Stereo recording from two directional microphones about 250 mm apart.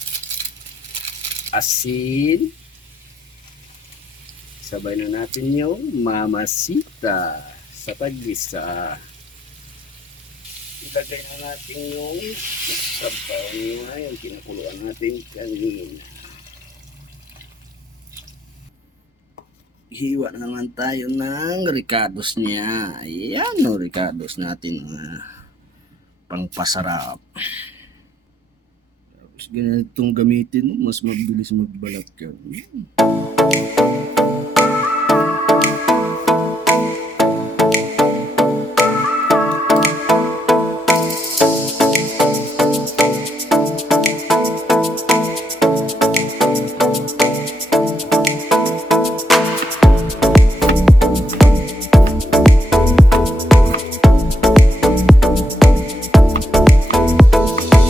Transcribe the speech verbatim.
asin. Sabay na natin yung mamasita sa paggisa. Ilagay na natin yung sabaw na yung pinakuluan natin kanina. Hiwa naman tayo ng ricados niya. Ayan o, ricados natin. Uh, pangpasarap. Tapos ganitong gamitin, mas mabilis magbalat ka. Hmm.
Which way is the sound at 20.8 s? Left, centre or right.
Centre.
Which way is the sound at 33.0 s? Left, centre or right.
Centre.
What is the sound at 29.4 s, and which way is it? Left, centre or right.
Speech, right.